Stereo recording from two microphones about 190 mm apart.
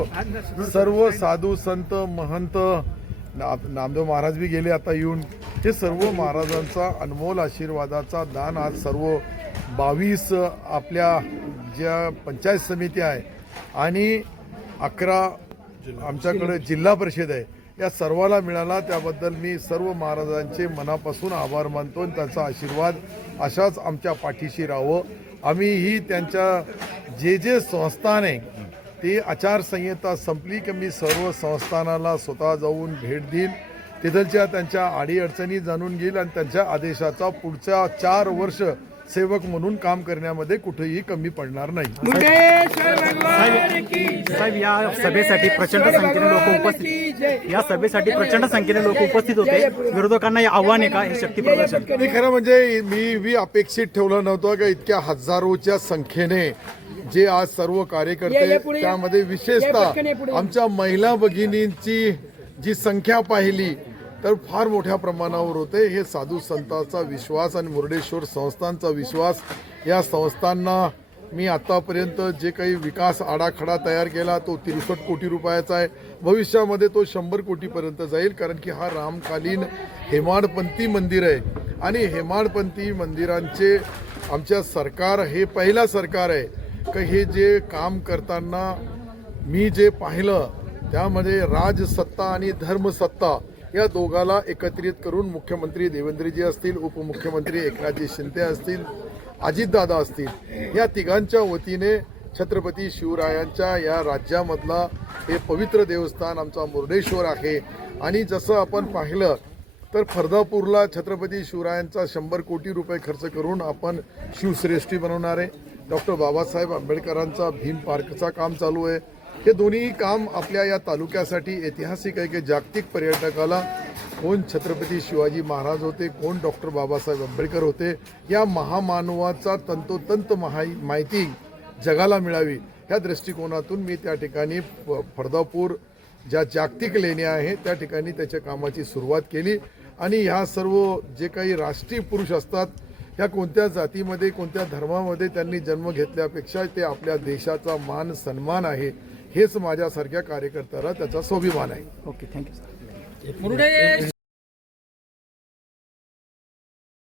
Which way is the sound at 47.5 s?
10° right (ahead or behind).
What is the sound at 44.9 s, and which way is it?
Speech, 10° right (ahead or behind).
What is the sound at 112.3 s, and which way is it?
A man's voice, centre (ahead or behind).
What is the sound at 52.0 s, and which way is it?
A man's voice, 5° right (ahead or behind).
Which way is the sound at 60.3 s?
Centre (ahead or behind).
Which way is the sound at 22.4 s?
5° right (ahead or behind).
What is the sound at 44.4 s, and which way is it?
Speech, 15° right (ahead or behind).